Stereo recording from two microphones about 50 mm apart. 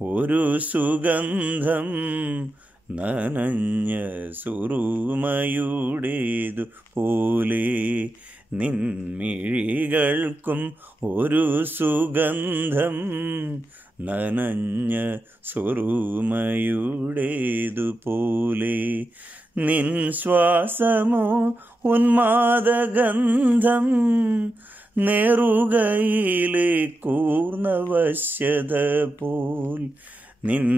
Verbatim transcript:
ഒരു സുഗന്ധം നനഞ്ഞ സുറുമയുടേതു പോലെ നിൻമിഴികൾക്കും ഒരു സുഗന്ധം നനഞ്ഞ സുറുമയുടേതു പോലെ നിൻ ശ്വാസമോ ഉന്മാദഗന്ധം നെറുകയിലെ കൂർണ വശ്യത പോൽ നിൻ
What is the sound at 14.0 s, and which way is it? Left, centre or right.
Speech, right.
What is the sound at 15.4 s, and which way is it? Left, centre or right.
Mantra, right.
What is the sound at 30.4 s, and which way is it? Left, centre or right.
Speech, right.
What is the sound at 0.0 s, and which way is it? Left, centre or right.
Speech, right.